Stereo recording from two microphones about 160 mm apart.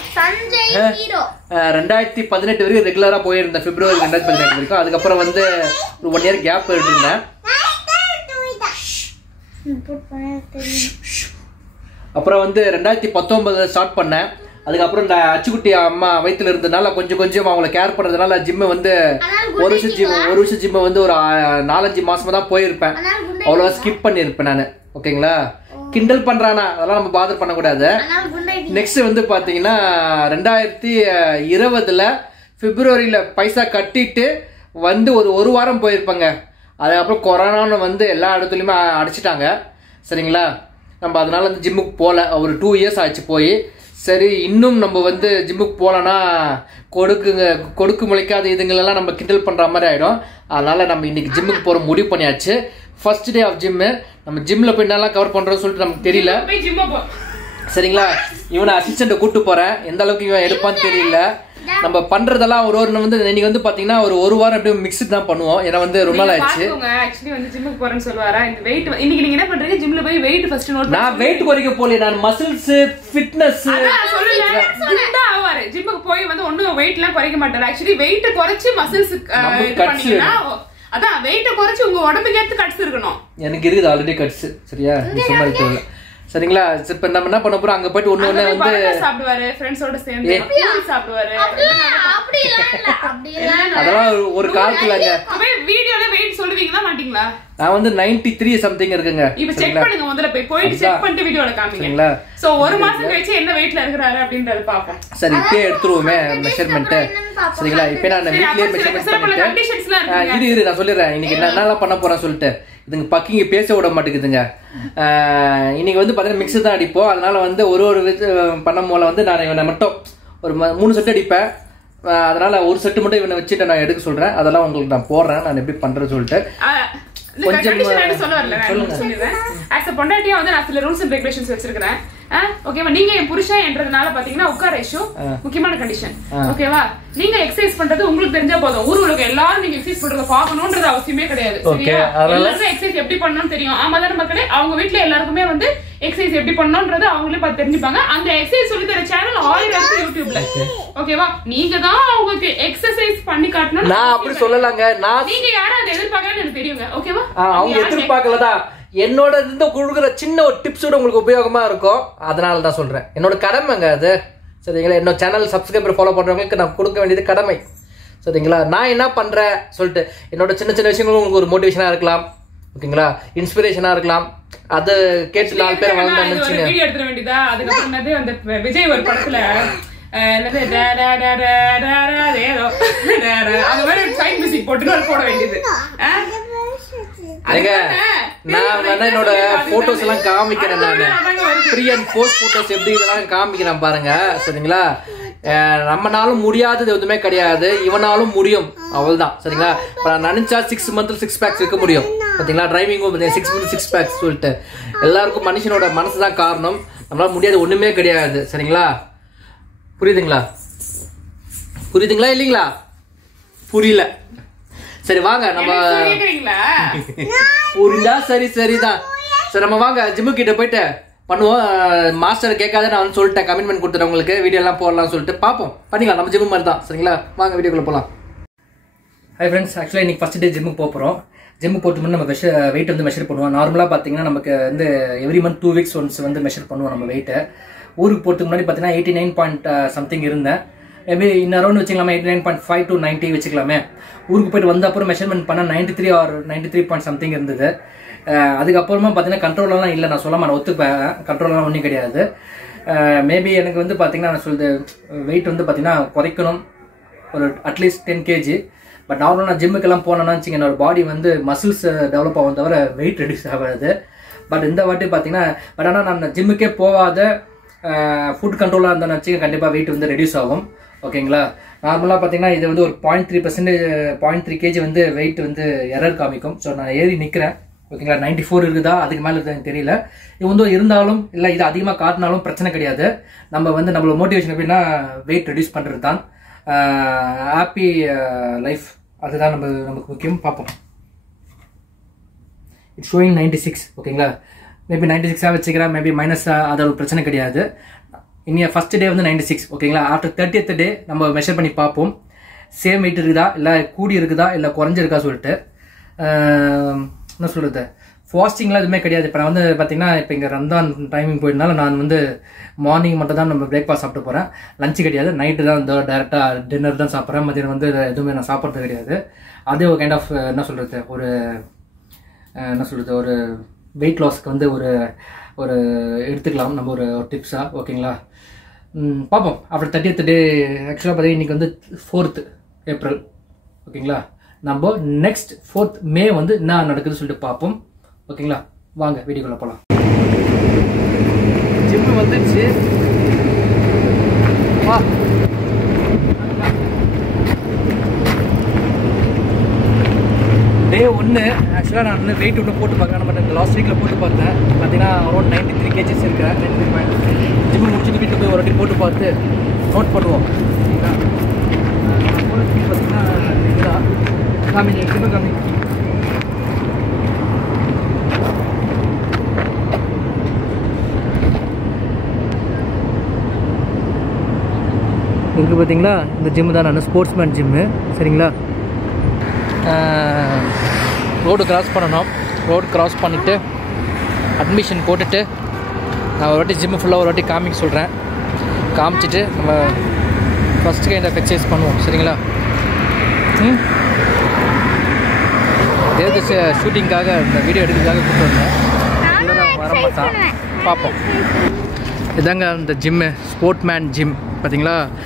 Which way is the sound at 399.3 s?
50° left (ahead or behind).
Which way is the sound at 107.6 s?
10° left (ahead or behind).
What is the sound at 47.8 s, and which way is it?
Speech, 5° left (ahead or behind).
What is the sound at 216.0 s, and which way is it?
A woman's voice, 20° right (ahead or behind).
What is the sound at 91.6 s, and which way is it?
A woman's voice, 25° right (ahead or behind).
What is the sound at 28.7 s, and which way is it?
Speech, 5° left (ahead or behind).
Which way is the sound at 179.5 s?
30° right (ahead or behind).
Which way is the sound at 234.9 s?
5° right (ahead or behind).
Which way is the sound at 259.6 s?
Centre (ahead or behind).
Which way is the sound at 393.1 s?
90° right.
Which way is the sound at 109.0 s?
15° right (ahead or behind).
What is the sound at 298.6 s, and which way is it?
Speech, 10° left (ahead or behind).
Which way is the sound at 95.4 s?
20° right (ahead or behind).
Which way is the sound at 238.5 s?
Centre (ahead or behind).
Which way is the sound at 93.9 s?
10° left (ahead or behind).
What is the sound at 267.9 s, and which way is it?
Speech, 5° right (ahead or behind).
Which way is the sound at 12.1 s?
5° left (ahead or behind).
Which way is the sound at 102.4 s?
15° right (ahead or behind).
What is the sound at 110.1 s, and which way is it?
Speech, 10° left (ahead or behind).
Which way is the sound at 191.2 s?
25° right (ahead or behind).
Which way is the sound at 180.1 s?
10° right (ahead or behind).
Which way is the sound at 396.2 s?
10° right (ahead or behind).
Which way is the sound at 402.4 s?
Centre (ahead or behind).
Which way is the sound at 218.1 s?
Centre (ahead or behind).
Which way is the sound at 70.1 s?
20° right (ahead or behind).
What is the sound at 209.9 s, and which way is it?
Speech, 10° left (ahead or behind).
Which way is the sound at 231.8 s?
Centre (ahead or behind).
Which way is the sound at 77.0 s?
20° right (ahead or behind).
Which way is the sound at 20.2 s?
10° left (ahead or behind).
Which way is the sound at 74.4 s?
30° right (ahead or behind).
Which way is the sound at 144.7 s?
10° right (ahead or behind).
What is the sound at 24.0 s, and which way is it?
Speech, 10° left (ahead or behind).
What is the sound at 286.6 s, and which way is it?
Speech, 5° right (ahead or behind).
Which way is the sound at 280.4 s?
Centre (ahead or behind).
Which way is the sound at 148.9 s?
10° right (ahead or behind).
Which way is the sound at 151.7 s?
5° right (ahead or behind).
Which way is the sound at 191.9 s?
30° right (ahead or behind).